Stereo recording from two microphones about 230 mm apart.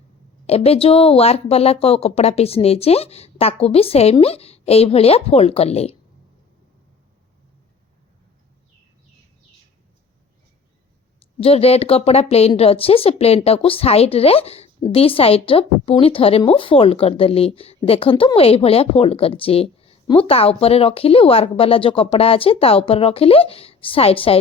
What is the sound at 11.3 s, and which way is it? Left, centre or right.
A woman's voice, left.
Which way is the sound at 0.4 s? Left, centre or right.
Left.